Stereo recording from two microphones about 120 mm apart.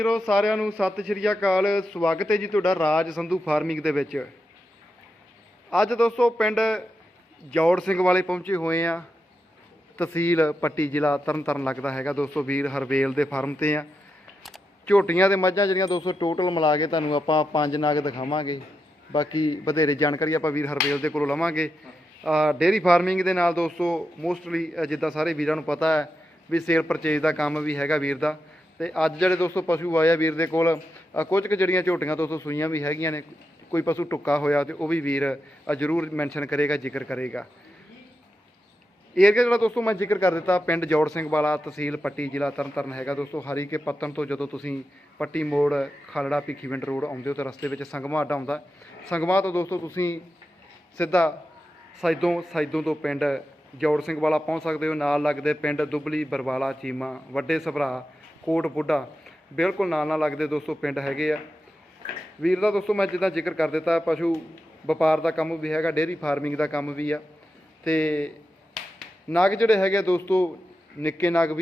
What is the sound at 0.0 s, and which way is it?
A man's voice, centre (ahead or behind).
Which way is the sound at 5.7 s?
Centre (ahead or behind).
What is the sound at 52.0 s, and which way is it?
A man's voice, centre (ahead or behind).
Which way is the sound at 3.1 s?
5° right (ahead or behind).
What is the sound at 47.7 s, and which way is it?
A man's voice, 10° left (ahead or behind).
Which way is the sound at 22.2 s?
5° right (ahead or behind).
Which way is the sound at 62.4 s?
Centre (ahead or behind).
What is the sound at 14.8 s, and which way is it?
A man's voice, 10° left (ahead or behind).